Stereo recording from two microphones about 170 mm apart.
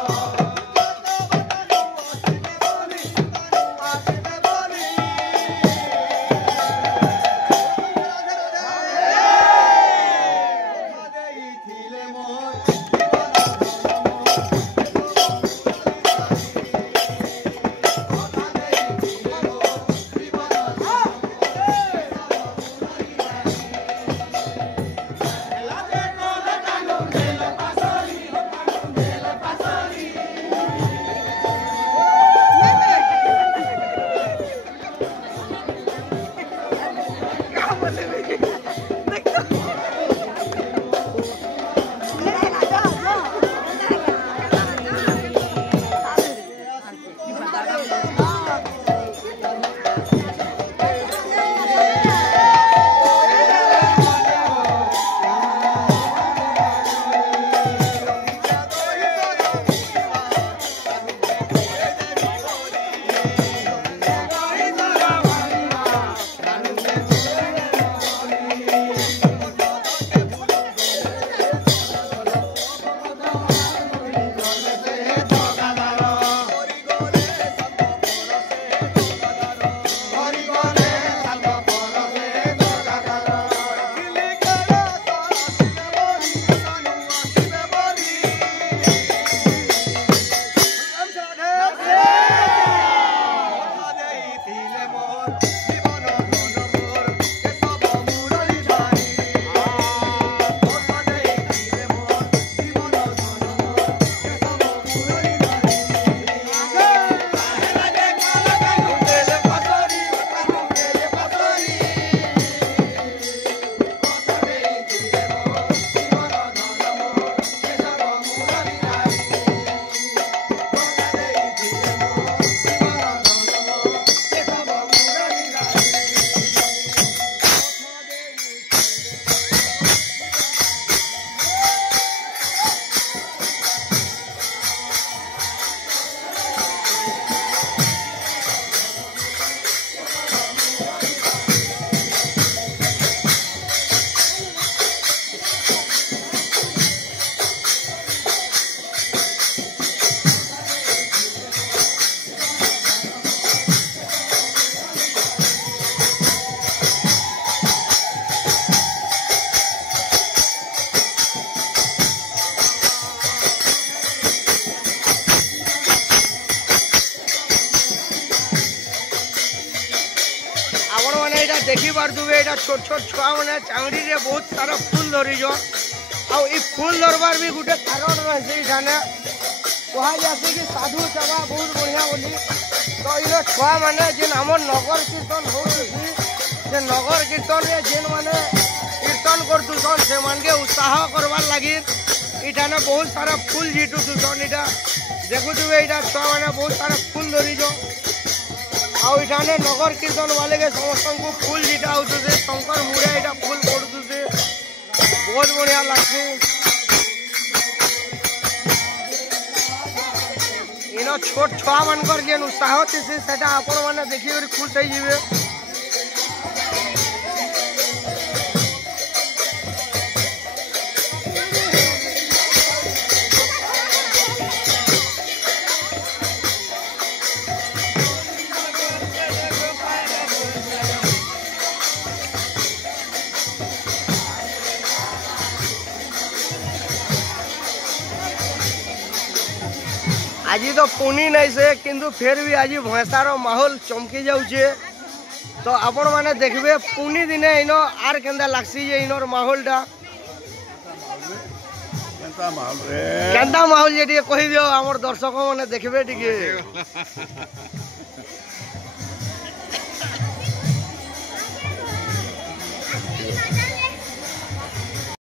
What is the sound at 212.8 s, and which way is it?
Music, 20° right (ahead or behind).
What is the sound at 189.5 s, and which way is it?
Music, centre (ahead or behind).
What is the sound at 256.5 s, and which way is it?
Speech, 60° right (ahead or behind).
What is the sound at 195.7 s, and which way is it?
Music, 5° right (ahead or behind).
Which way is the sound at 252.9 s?
5° left (ahead or behind).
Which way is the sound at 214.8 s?
10° right (ahead or behind).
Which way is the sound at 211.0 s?
5° right (ahead or behind).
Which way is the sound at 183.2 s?
15° right (ahead or behind).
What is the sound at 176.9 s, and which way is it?
Music, 5° right (ahead or behind).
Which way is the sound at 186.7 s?
15° right (ahead or behind).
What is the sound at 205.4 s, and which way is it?
Speech, 5° right (ahead or behind).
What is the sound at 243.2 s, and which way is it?
A man's voice, 5° right (ahead or behind).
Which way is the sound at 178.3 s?
20° right (ahead or behind).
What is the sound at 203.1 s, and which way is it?
Music, 5° right (ahead or behind).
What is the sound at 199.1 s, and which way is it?
Speech, 5° right (ahead or behind).